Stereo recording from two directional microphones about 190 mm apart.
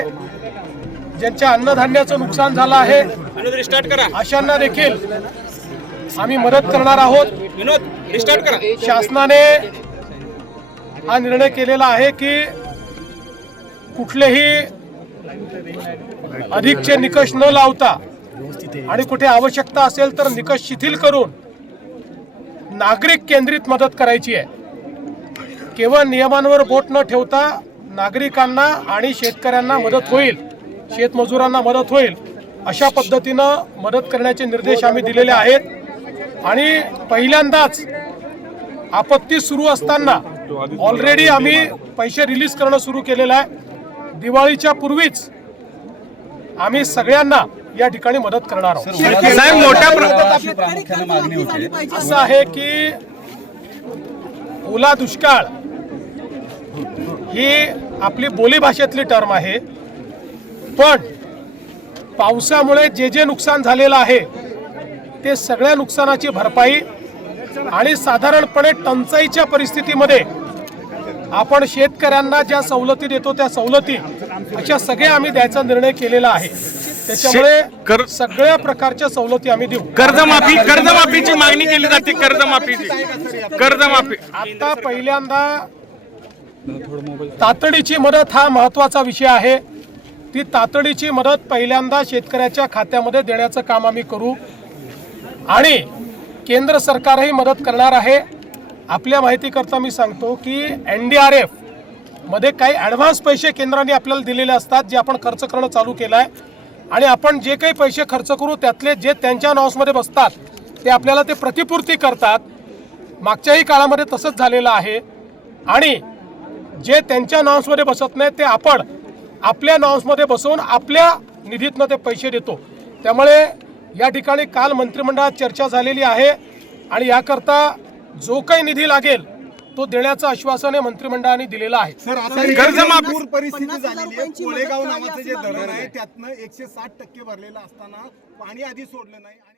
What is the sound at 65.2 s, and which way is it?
A man's voice, 5° right (ahead or behind).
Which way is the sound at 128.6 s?
25° right (ahead or behind).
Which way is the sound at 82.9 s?
65° right (ahead or behind).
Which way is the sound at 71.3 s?
5° right (ahead or behind).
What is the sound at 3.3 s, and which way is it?
Speech, 65° right (ahead or behind).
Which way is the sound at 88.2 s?
10° right (ahead or behind).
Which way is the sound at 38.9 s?
5° right (ahead or behind).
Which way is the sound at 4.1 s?
Centre (ahead or behind).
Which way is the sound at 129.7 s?
Centre (ahead or behind).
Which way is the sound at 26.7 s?
20° right (ahead or behind).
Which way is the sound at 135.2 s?
65° right (ahead or behind).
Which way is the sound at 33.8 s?
5° right (ahead or behind).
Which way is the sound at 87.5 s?
25° right (ahead or behind).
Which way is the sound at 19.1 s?
Centre (ahead or behind).